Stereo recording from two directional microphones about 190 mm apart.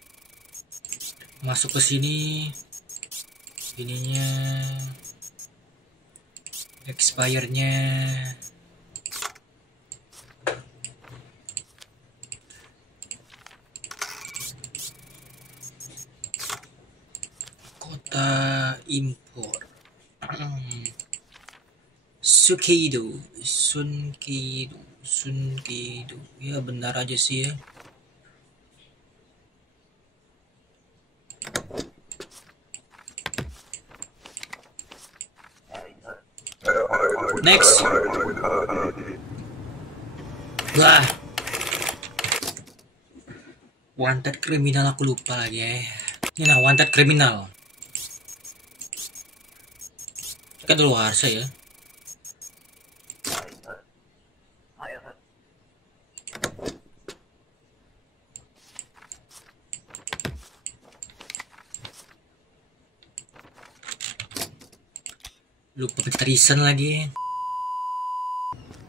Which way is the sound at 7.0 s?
60° right (ahead or behind).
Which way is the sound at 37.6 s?
Centre (ahead or behind).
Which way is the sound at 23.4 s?
60° right (ahead or behind).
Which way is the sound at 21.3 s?
Centre (ahead or behind).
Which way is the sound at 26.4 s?
60° right (ahead or behind).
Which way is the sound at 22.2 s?
60° right (ahead or behind).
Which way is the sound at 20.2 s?
60° right (ahead or behind).